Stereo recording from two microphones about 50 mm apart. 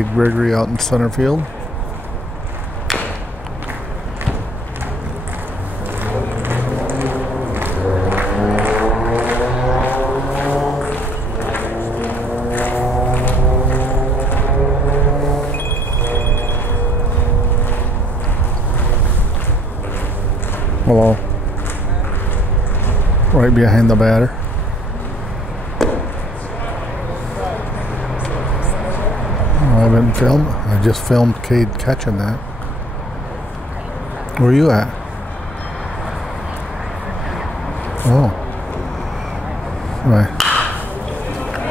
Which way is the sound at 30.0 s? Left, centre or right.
Centre.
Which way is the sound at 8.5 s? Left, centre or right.
Right.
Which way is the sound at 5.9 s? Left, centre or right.
Right.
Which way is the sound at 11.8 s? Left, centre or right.
Left.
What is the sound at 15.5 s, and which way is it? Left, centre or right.
Wind chime, left.